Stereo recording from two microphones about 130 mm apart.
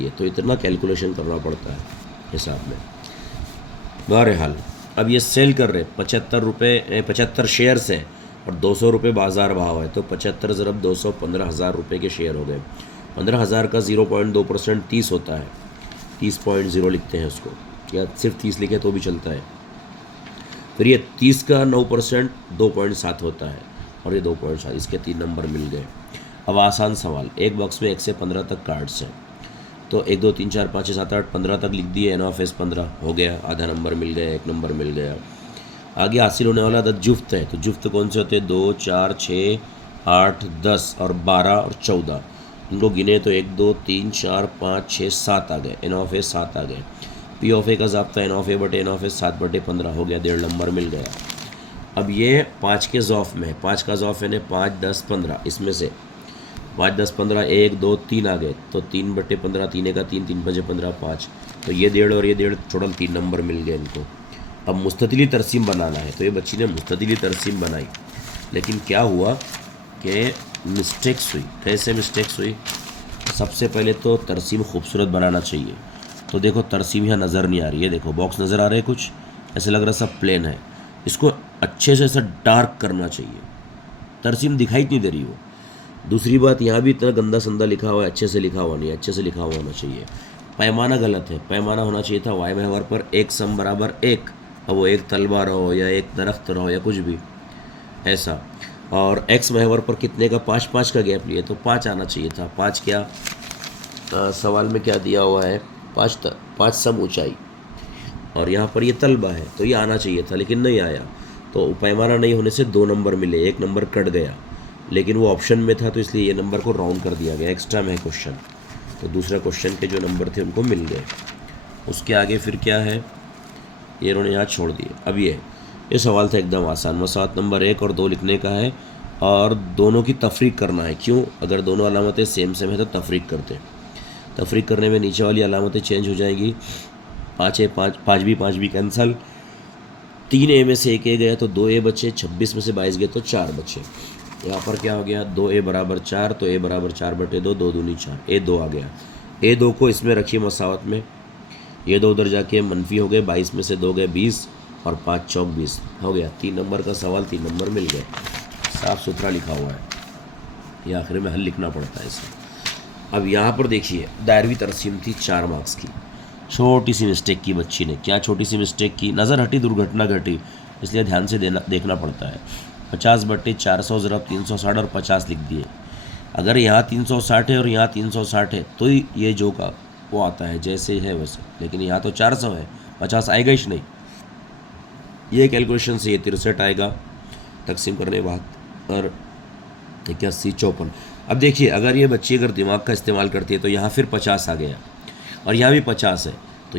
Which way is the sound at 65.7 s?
70° left (ahead or behind).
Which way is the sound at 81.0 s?
90° left.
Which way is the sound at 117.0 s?
80° left.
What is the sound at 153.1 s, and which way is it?
Speech, 55° left (ahead or behind).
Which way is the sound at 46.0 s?
70° left (ahead or behind).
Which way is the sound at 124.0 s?
75° left (ahead or behind).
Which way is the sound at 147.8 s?
70° left (ahead or behind).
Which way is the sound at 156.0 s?
85° left.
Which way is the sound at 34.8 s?
70° left (ahead or behind).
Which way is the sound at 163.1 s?
90° left.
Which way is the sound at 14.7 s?
90° left.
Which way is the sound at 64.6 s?
65° left (ahead or behind).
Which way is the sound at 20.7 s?
75° left (ahead or behind).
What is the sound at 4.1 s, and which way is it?
Speech, 90° left.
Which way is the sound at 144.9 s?
90° left.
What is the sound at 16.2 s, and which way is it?
Speech, 65° left (ahead or behind).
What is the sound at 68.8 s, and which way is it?
Speech, 90° left.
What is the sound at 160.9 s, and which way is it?
Speech, 85° left.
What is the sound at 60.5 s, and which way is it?
Speech, 90° left.